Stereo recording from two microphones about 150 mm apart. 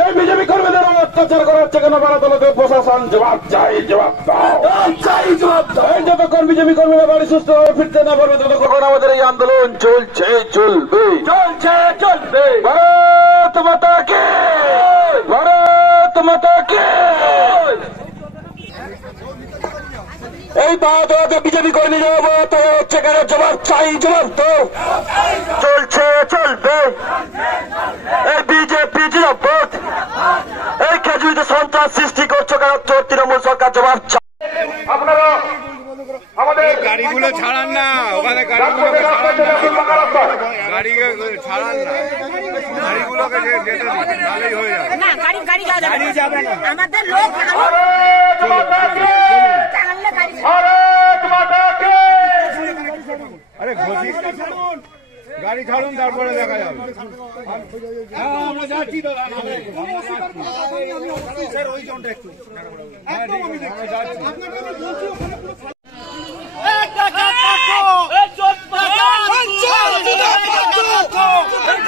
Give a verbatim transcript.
এই বিজেপি কর্মীদের অত্যাচার করা হচ্ছে কেন? বারাতলাতে প্রশাসন জবাব চাই, জবাব দাও, চাই জবাব দাও। এই যতক্ষণ বিজেপি কর্মীরা বাড়ি সুস্থভাবে ফিরতে না পারবে ততক্ষণ আমাদের এই আন্দোলন চলছে, চলবে, চলছে, চলবে। ভারত মাতা কে, ভারত মাতা কে। এই বারাতলাতে বিজেপি কর্মীদের অত্যাচার হচ্ছে কেন? জবাব চাই, জবাব দাও, চলছে, চলবে। এই বিজেপি জিরাপদ, এই খেজুরিতে সন্ত্রাস সৃষ্টি করছো কেন? তৃণমূল সরকার জবাব চাই। আপনারা আমাদের গাড়িগুলো ছাড়ান না, ওখানে গাড়িগুলোকে ছাড়ান না, গাড়ি ছাড়ান না, গাড়িগুলোকে যেতে দিন, তাহলেই হয়ে যাবে। না, গাড়ি গাড়ি গাড়ি যাবে না, আমাদের লোক আরে ঘষি গাড়ি ছাড়ুন, তারপরে দেখা যাবে। আমরা যাচ্ছি দাদা, ওই জনটা একটু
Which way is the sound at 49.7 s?
20° right (ahead or behind).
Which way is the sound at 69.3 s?
25° left (ahead or behind).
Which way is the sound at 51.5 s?
60° left (ahead or behind).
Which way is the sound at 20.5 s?
30° left (ahead or behind).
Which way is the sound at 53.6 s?
45° right (ahead or behind).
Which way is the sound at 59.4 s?
35° right (ahead or behind).